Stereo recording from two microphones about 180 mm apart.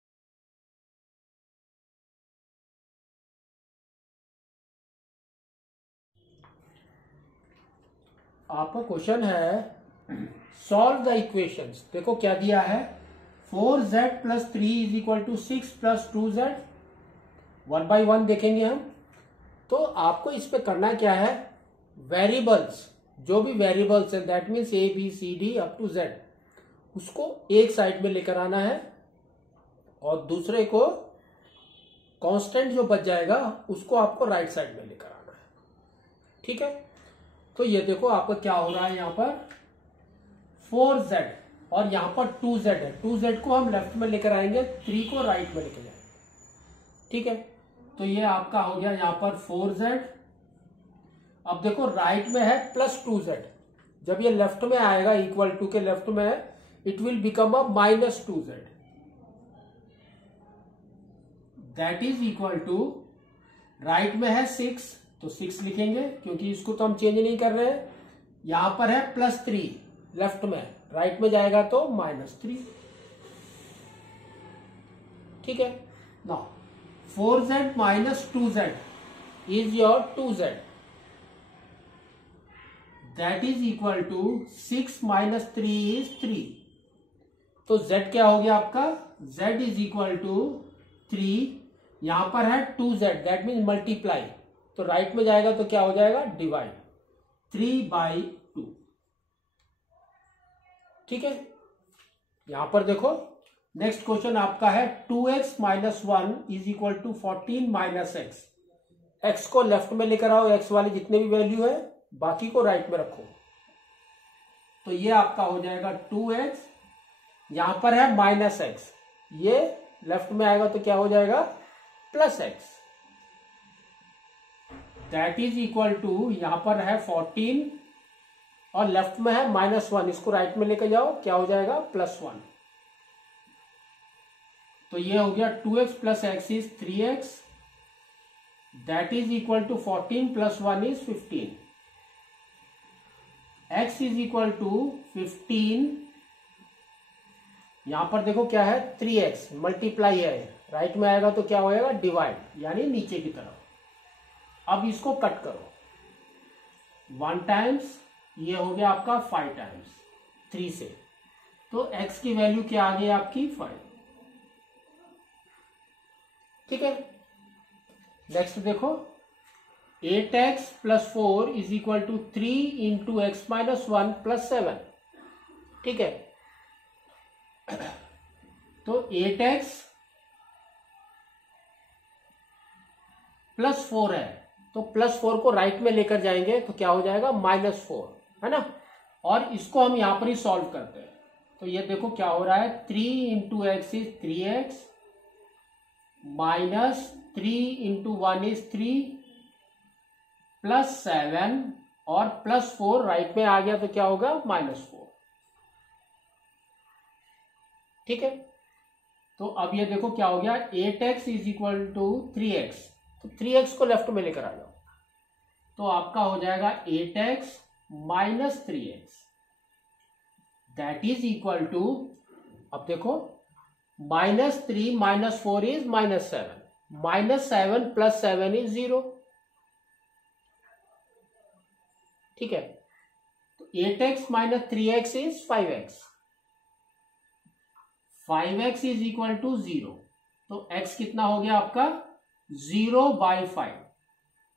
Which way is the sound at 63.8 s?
20° left (ahead or behind).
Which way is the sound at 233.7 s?
5° left (ahead or behind).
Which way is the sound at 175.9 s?
5° left (ahead or behind).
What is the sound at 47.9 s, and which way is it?
Speech, 25° left (ahead or behind).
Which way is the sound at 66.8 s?
30° left (ahead or behind).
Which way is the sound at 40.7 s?
30° left (ahead or behind).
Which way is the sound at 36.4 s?
25° left (ahead or behind).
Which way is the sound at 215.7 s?
Centre (ahead or behind).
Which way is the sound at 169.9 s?
Centre (ahead or behind).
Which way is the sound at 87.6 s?
30° left (ahead or behind).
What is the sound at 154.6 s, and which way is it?
Speech, 10° left (ahead or behind).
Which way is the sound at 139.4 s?
10° left (ahead or behind).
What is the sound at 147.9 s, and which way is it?
Speech, 15° left (ahead or behind).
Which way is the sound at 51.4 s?
25° left (ahead or behind).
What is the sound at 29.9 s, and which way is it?
A man's voice, 25° left (ahead or behind).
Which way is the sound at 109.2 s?
15° left (ahead or behind).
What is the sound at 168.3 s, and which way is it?
Speech, 20° left (ahead or behind).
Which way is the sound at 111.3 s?
20° left (ahead or behind).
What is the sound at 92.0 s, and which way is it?
Speech, 25° left (ahead or behind).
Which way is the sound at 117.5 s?
15° left (ahead or behind).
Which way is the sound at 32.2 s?
25° left (ahead or behind).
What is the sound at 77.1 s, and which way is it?
Speech, 25° left (ahead or behind).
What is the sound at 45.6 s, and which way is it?
A man's voice, 30° left (ahead or behind).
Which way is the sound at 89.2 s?
25° left (ahead or behind).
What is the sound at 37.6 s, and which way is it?
A man's voice, 25° left (ahead or behind).